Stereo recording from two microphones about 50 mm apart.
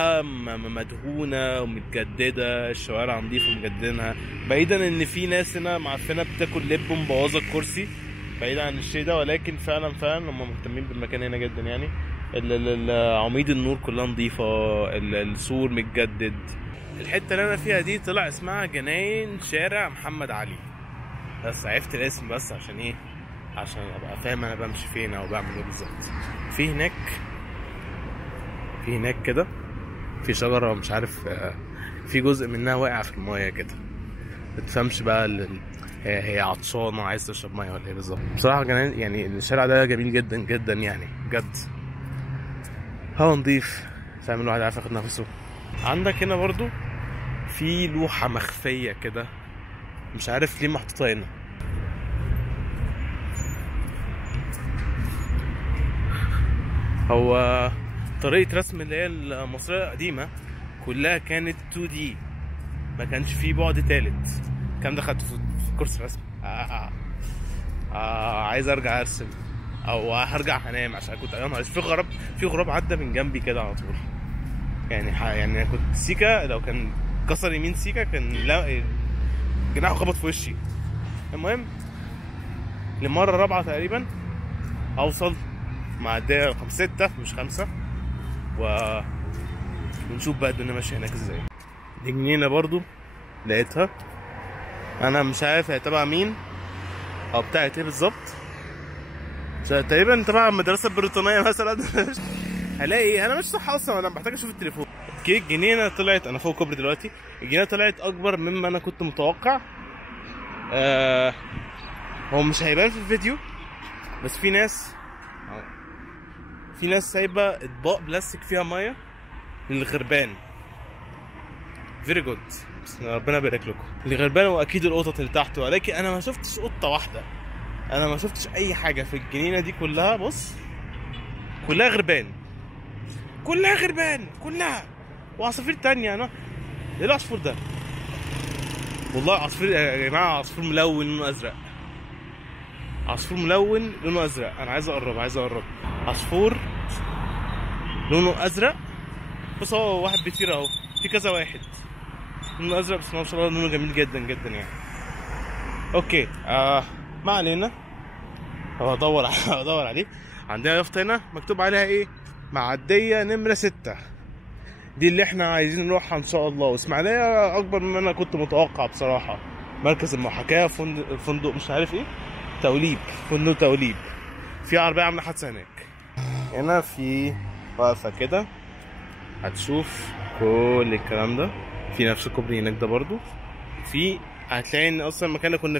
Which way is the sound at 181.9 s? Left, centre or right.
Right.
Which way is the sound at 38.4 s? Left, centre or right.
Right.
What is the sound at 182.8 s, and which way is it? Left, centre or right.
Speech, right.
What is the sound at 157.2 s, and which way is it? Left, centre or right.
Speech, right.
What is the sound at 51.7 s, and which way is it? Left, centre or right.
Vehicle, centre.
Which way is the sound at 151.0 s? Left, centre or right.
Right.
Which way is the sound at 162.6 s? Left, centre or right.
Right.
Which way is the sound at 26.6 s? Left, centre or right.
Right.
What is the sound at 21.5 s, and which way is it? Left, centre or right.
Speech, right.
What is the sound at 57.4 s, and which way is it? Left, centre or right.
Speech, right.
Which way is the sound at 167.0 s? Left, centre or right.
Right.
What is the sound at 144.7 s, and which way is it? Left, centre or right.
A man's voice, right.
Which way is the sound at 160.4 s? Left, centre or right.
Right.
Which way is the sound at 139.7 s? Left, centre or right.
Right.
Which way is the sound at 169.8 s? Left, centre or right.
Centre.